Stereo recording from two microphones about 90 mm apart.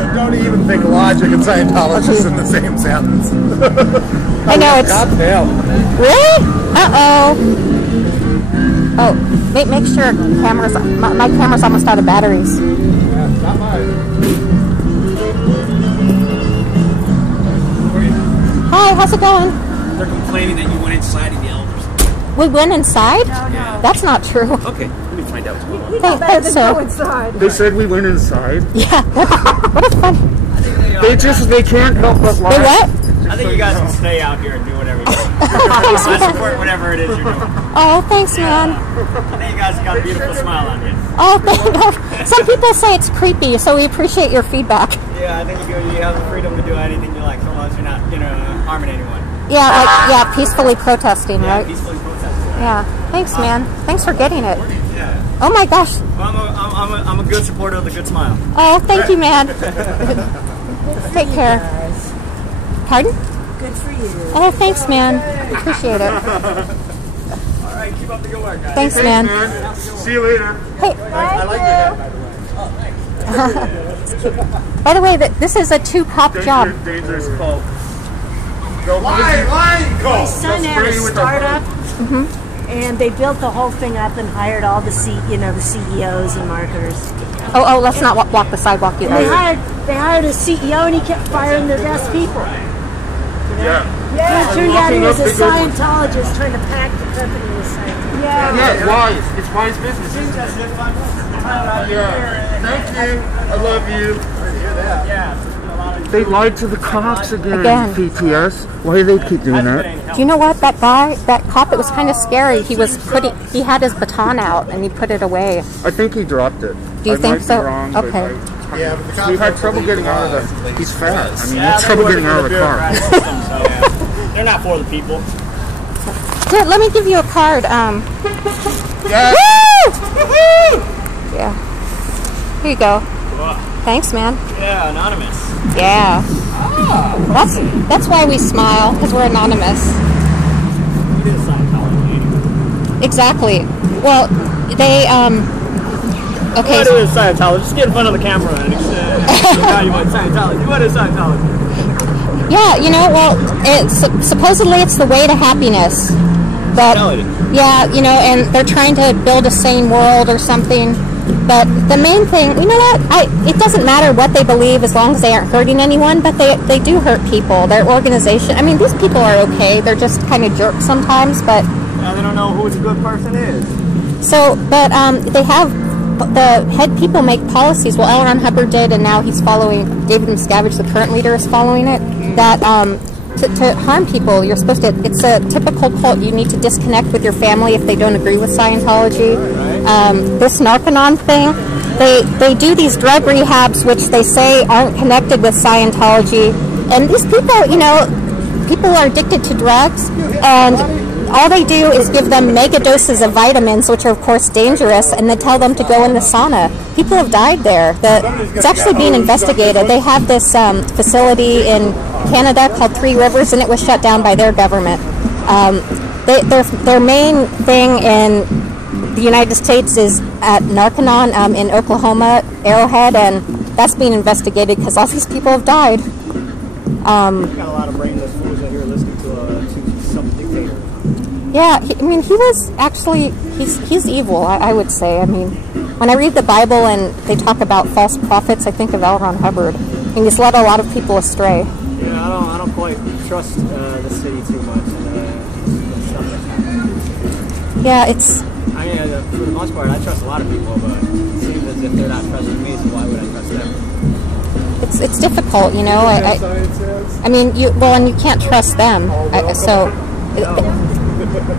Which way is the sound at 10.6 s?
20° left (ahead or behind).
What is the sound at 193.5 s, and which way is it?
A woman's voice, 25° left (ahead or behind).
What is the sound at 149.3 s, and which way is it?
Speech, 65° left (ahead or behind).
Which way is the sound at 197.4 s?
35° left (ahead or behind).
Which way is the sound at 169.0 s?
60° left (ahead or behind).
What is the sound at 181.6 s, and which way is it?
Speech, 35° left (ahead or behind).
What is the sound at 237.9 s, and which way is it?
Speech, 40° left (ahead or behind).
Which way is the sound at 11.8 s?
45° left (ahead or behind).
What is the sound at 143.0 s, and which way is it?
Speech, 60° left (ahead or behind).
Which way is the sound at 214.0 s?
40° left (ahead or behind).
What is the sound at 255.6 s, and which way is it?
Speech, 40° left (ahead or behind).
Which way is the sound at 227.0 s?
40° left (ahead or behind).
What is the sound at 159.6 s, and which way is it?
A woman's voice, 50° left (ahead or behind).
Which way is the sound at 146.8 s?
20° left (ahead or behind).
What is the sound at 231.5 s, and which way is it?
A woman's voice, 35° left (ahead or behind).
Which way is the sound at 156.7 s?
35° left (ahead or behind).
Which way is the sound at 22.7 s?
45° left (ahead or behind).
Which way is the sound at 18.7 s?
55° left (ahead or behind).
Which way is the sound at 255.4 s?
55° left (ahead or behind).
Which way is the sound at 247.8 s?
40° left (ahead or behind).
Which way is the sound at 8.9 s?
50° left (ahead or behind).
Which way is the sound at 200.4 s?
20° left (ahead or behind).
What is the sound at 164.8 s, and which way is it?
A woman's voice, 50° left (ahead or behind).